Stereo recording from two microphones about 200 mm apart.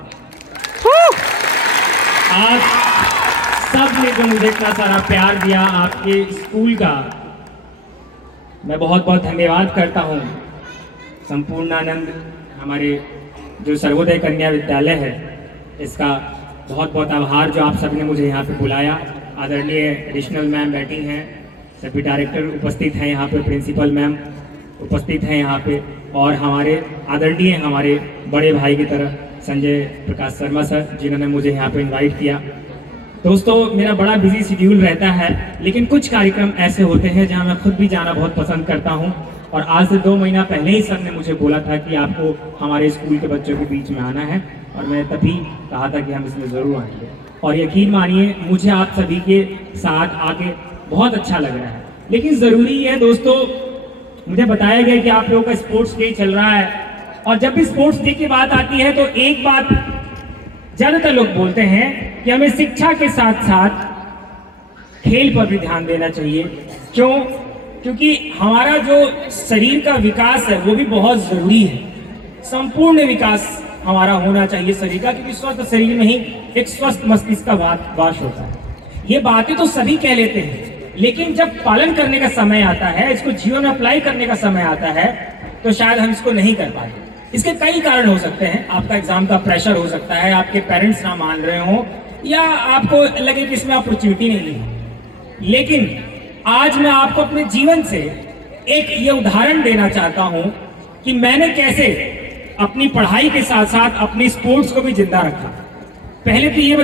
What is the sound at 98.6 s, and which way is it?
A woman's voice, 25° right (ahead or behind).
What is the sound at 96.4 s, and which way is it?
A man's voice, 25° right (ahead or behind).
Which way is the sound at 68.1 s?
25° right (ahead or behind).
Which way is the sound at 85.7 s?
25° right (ahead or behind).